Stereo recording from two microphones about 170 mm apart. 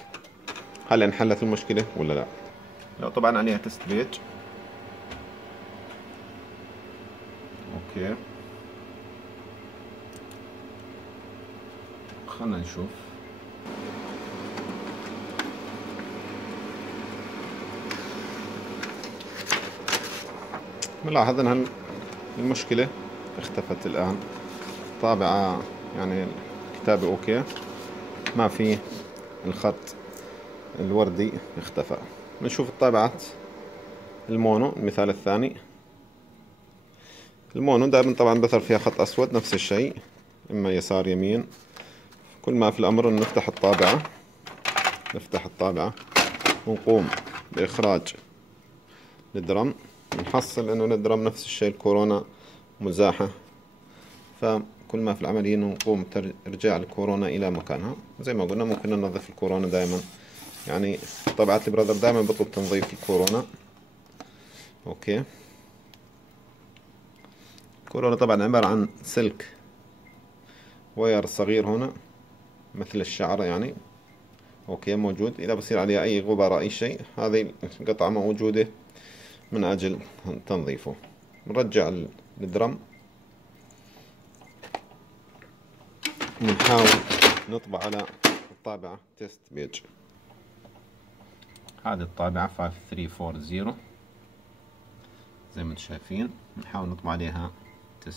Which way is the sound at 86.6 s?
5° left (ahead or behind).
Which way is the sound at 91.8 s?
5° left (ahead or behind).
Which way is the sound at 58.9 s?
Centre (ahead or behind).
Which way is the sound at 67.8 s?
Centre (ahead or behind).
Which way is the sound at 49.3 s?
Centre (ahead or behind).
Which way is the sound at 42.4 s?
5° right (ahead or behind).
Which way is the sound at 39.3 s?
Centre (ahead or behind).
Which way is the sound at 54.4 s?
5° left (ahead or behind).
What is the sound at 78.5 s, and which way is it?
Speech, 5° left (ahead or behind).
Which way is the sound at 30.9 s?
20° right (ahead or behind).